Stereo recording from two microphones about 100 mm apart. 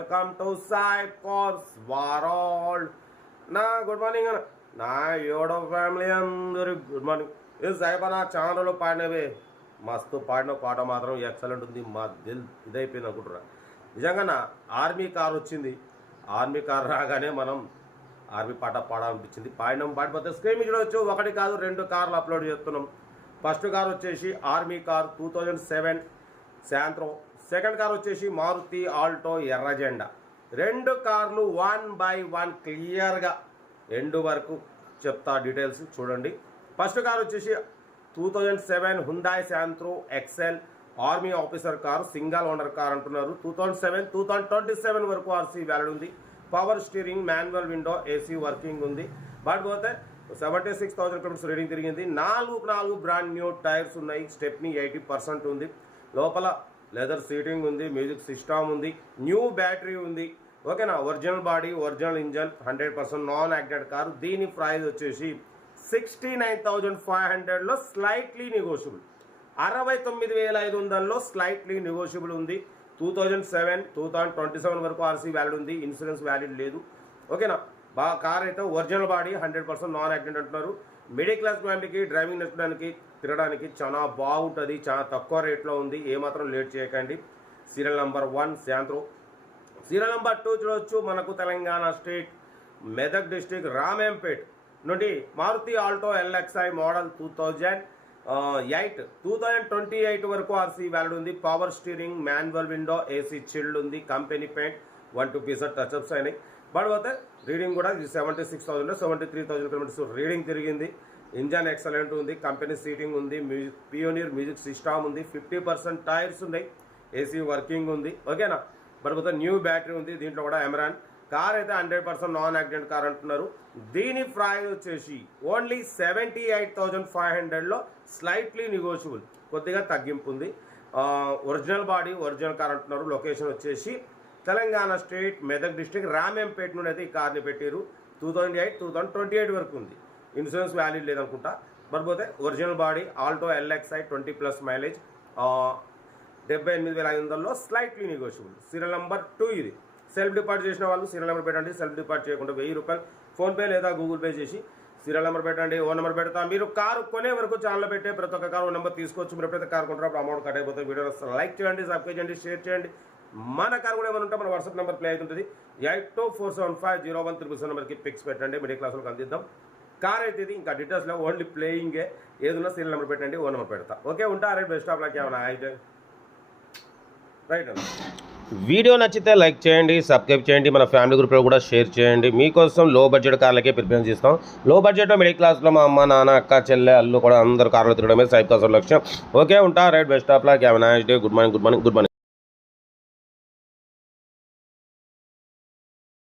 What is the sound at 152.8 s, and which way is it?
A man's voice, 20° left (ahead or behind).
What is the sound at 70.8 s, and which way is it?
A man's voice, 20° left (ahead or behind).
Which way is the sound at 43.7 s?
20° left (ahead or behind).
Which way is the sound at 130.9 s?
15° left (ahead or behind).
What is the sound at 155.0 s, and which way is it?
Speech, 10° left (ahead or behind).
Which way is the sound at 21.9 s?
20° left (ahead or behind).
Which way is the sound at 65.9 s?
15° left (ahead or behind).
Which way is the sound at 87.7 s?
15° left (ahead or behind).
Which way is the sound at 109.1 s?
20° left (ahead or behind).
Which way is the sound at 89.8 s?
15° left (ahead or behind).